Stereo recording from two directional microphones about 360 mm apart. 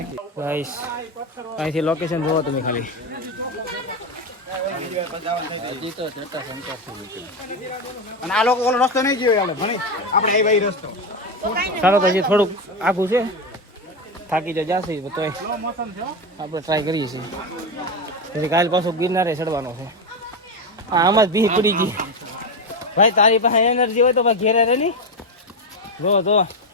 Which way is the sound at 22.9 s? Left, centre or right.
Left.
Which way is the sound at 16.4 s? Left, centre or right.
Centre.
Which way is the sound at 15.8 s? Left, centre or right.
Right.